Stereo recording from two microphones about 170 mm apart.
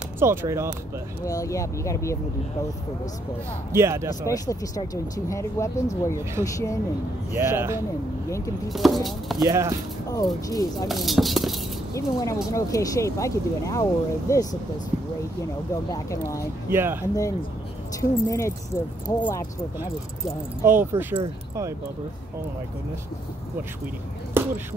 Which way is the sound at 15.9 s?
20° left (ahead or behind).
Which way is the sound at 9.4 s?
20° right (ahead or behind).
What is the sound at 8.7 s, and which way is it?
Speech, centre (ahead or behind).